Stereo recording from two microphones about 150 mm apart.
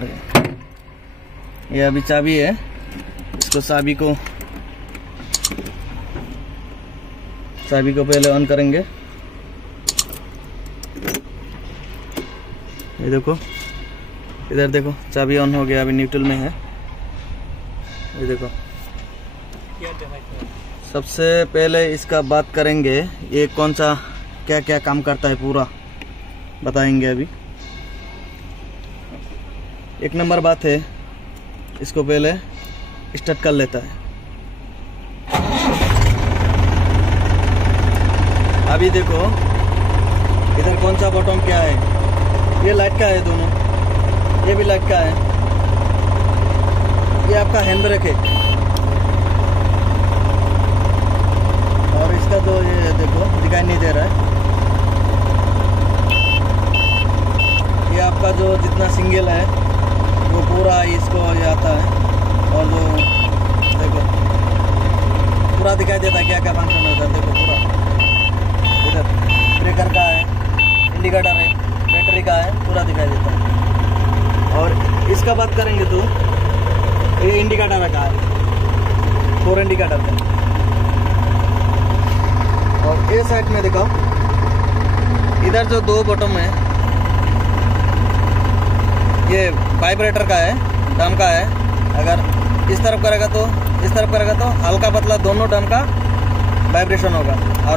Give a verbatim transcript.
ये अभी चाबी है, इसको चाबी को चाबी को पहले ऑन करेंगे। ये देखो, इधर देखो चाबी ऑन हो गया, अभी न्यूट्रल में है। ये देखो, सबसे पहले इसका बात करेंगे, ये कौन सा क्या क्या काम करता है पूरा बताएंगे अभी। एक नंबर बात है, इसको पहले स्टार्ट कर लेता है। अभी देखो इधर कौन सा बटन क्या है, ये लाइट का है दोनों, ये भी लाइट का है। ये आपका हैंड ब्रेक है, और इसका जो ये देखो दिखाई नहीं दे रहा है, ये आपका जो जितना सिंगल है वो पूरा इसको ये आता है। और जो देखो पूरा दिखाई देता है क्या क्या फंक्शन होता है। देखो पूरा इधर ब्रेकर का है, इंडिकेटर है, बैटरी का है, पूरा दिखाई देता है। और इसका बात करेंगे तो ये इंडिकेटर का है, फोर इंडिकेटर का। और ये साइड में देखो, इधर जो दो बटन है ये वाइब्रेटर का है, डम का है। अगर इस तरफ करेगा तो इस तरफ करेगा तो हल्का पतला दोनों डम का वाइब्रेशन होगा। और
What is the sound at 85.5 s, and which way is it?
Speech, 5° left (ahead or behind).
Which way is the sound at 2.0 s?
45° left (ahead or behind).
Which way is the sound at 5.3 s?
Centre (ahead or behind).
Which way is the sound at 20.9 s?
10° left (ahead or behind).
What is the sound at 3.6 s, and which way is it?
Speech, 60° left (ahead or behind).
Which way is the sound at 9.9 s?
Centre (ahead or behind).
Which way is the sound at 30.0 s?
35° left (ahead or behind).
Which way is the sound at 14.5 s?
30° left (ahead or behind).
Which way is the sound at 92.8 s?
5° left (ahead or behind).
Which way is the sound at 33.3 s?
35° left (ahead or behind).